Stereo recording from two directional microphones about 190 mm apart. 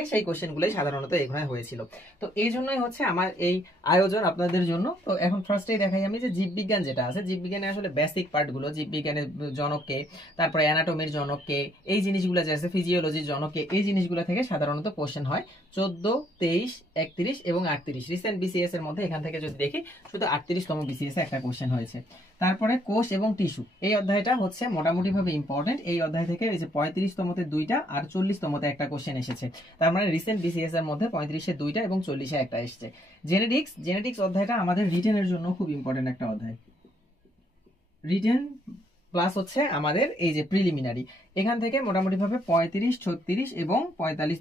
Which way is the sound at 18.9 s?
5° left (ahead or behind).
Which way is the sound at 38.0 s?
25° left (ahead or behind).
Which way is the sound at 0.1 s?
10° left (ahead or behind).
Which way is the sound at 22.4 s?
15° left (ahead or behind).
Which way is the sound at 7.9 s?
25° left (ahead or behind).